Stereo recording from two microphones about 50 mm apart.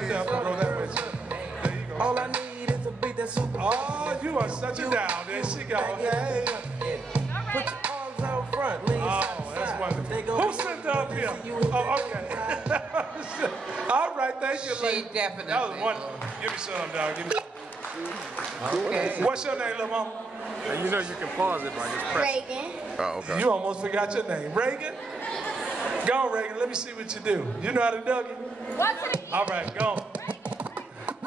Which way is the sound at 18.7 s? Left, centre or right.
Centre.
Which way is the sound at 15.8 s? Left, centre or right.
Right.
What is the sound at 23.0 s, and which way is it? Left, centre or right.
A man's voice, centre.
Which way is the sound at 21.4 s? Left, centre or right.
Right.